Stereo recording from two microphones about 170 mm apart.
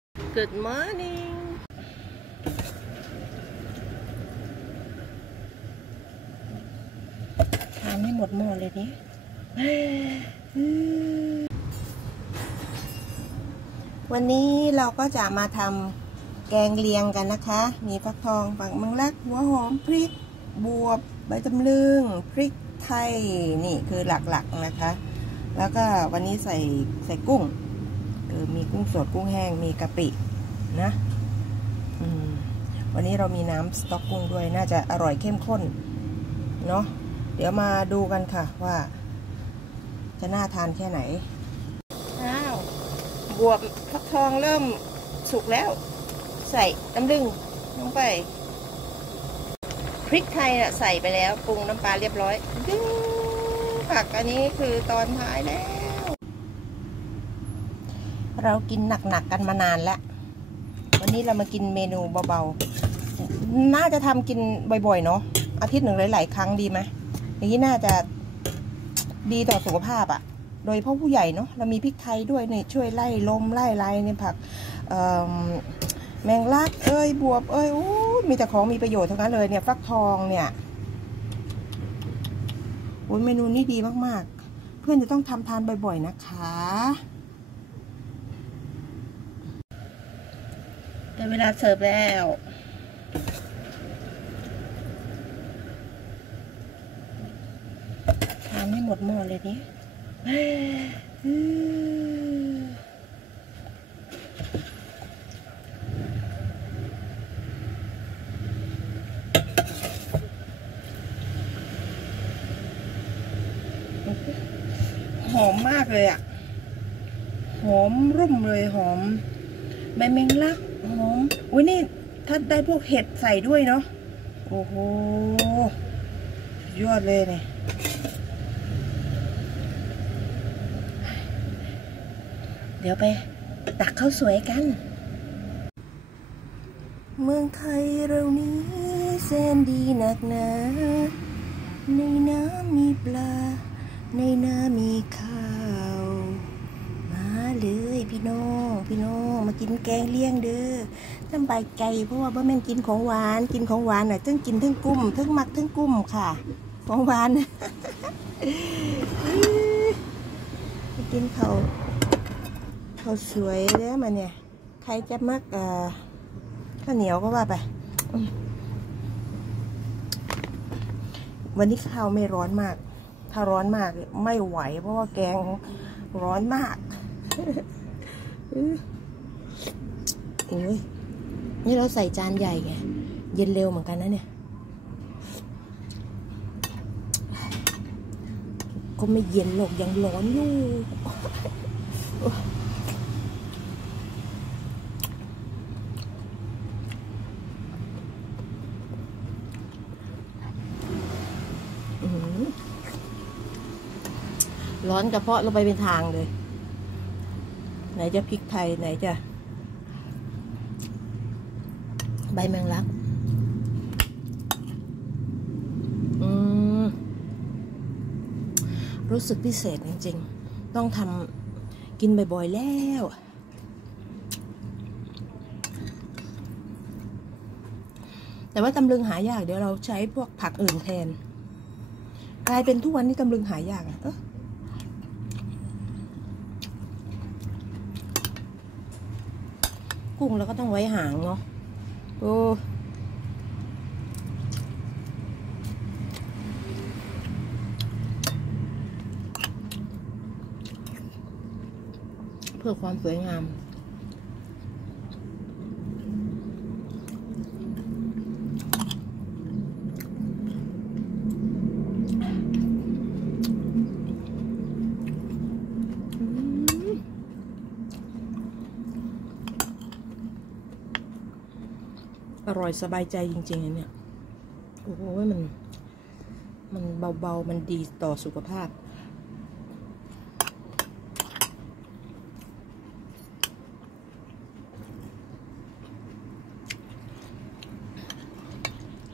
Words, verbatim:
Good morning!ทานให้หมดหม้อเลยนี่วันนี้เราก็จะมาทำแกงเลียงกันนะคะมีฟักทองฝักมังลักหัวหอมพริกบวบใบตำลึงพริกไทยนี่คือหลักๆนะคะแล้วก็วันนี้ใส่ใส่กุ้งเออมีกุ้งสดกุ้งแห้งมีกะปินะอืมวันนี้เรามีน้ำสต๊อกกุ้งด้วยน่าจะอร่อยเข้มข้นเนาะเดี๋ยวมาดูกันค่ะว่าจะน่าทานแค่ไหนอ้าวบวบฟักทองเริ่มสุกแล้วใส่ตำลึงลงไปพริกไทยใส่ไปแล้วปรุงน้ำปลาเรียบร้อยดึงผักอันนี้คือตอนท้ายแล้วเรากินหนักๆกันมานานแล้ววันนี้เรามากินเมนูเบาๆน่าจะทำกินบ่อยๆเนาะอาทิตย์หนึ่งหลายๆครั้งดีไหมอย่างนี้น่าจะดีต่อสุขภาพอะ่ะโดยเฉพาะผู้ใหญ่เนาะเรามีพริกไทยด้วยเนี่ยช่วยไล่ลมไล่ไรในผักแมงลักเอ้ยบวบเอ้ยอู้มีแต่ของมีประโยชน์ทั้งนั้นเลยเนี่ยฟักทองเนี่ยโอ้ยเมนูนี้ดีมากๆเพื่อนจะต้องทำทานบ่อยๆนะคะได้เวลาเสิร์ฟแล้วทานให้หมดหม้อเลยนี่หอมมากเลยอ่ะหอมรุ่มเลยหอมใบแมงลักหอมอุ้ยนี่ถ้าได้พวกเห็ดใส่ด้วยเนาะโอ้โหยอดเลยเนี่ยเดี๋ยวไปตักข้าวสวยกันเมืองไทยเรานี้แสนดีนักหนาในน้ำมีปลาในน้ำมีข้าวมาเลยพี่น้องพี่น้องมากินแกงเลี้ยงเด้อน้ำใบไก่เพราะว่าบ่แม่นกินของหวานกินของหวานน่ะทั้งกินทั้งกุ้มทั้งมักทั้งกุ้มค่ะของหวานกินเขาข้าวสวยเด้อมาเนี่ยใครจะมักอ่าข้าวเหนียวก็ว่าไปวันนี้ข้าวไม่ร้อนมากถ้าร้อนมากไม่ไหวเพราะว่าแกงร้อนมากโอ้ยนี่เราใส่จานใหญ่ไงเย็นเร็วเหมือนกันนะเนี่ยก็ไม่เย็นหรอกยังร้อนอยู่ร้อนกระเพาะลงไปเป็นทางเลยไหนจะพริกไทยไหนจะใบแมงลักอืมรู้สึกพิเศษจริงๆต้องทำกินบ่อยๆแล้วแต่ว่าตำลึงหายากเดี๋ยวเราใช้พวกผักอื่นแทนกลายเป็นทุกวันนี้ตำลึงหายากเออกุ้งเราก็ต้องไว้หางเนาะโอ้เพื่อความสวยงามอร่อยสบายใจจริงๆเนี่ยโอ้โหมันมันเบาๆมันดีต่อสุขภาพ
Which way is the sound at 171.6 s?
5° left (ahead or behind).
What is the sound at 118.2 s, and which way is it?
A woman's voice, 30° left (ahead or behind).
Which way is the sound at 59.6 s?
5° left (ahead or behind).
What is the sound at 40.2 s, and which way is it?
A woman's voice, 15° left (ahead or behind).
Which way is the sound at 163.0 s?
5° left (ahead or behind).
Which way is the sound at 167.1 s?
Centre (ahead or behind).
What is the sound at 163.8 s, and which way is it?
Speech, 25° left (ahead or behind).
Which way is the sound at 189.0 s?
15° left (ahead or behind).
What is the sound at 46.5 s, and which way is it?
Speech, 10° left (ahead or behind).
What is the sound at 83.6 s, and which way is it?
Speech, 20° left (ahead or behind).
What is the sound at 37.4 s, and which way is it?
A woman's voice, 15° left (ahead or behind).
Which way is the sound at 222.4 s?
Centre (ahead or behind).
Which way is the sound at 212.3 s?
15° left (ahead or behind).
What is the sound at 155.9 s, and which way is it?
Speech, centre (ahead or behind).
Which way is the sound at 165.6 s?
5° left (ahead or behind).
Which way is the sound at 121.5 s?
30° left (ahead or behind).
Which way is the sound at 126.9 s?
30° left (ahead or behind).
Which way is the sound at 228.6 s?
5° right (ahead or behind).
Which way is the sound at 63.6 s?
5° left (ahead or behind).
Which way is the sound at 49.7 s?
5° left (ahead or behind).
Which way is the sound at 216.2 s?
10° left (ahead or behind).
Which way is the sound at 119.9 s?
30° left (ahead or behind).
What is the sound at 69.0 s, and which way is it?
Vehicle, 5° left (ahead or behind).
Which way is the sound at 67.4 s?
Centre (ahead or behind).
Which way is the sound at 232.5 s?
Centre (ahead or behind).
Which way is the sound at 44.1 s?
10° left (ahead or behind).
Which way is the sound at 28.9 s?
10° left (ahead or behind).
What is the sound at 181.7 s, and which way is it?
A woman's voice, 20° left (ahead or behind).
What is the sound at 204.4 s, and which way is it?
Speech, 10° left (ahead or behind).